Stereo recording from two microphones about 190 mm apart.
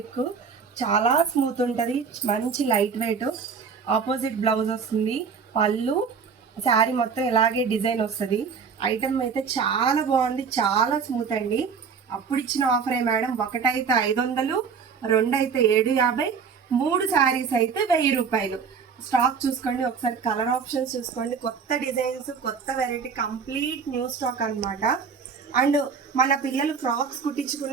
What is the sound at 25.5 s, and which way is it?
A woman's voice, 50° left (ahead or behind).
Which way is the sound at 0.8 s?
35° left (ahead or behind).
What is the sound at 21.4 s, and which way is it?
A woman's voice, 45° left (ahead or behind).